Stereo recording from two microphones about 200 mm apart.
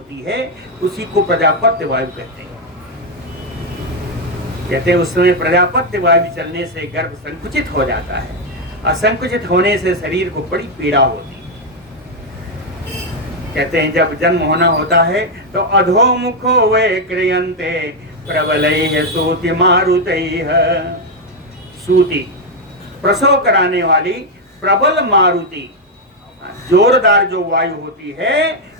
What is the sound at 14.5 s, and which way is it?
Speech, 55° right (ahead or behind).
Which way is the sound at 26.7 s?
55° right (ahead or behind).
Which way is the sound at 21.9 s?
60° right (ahead or behind).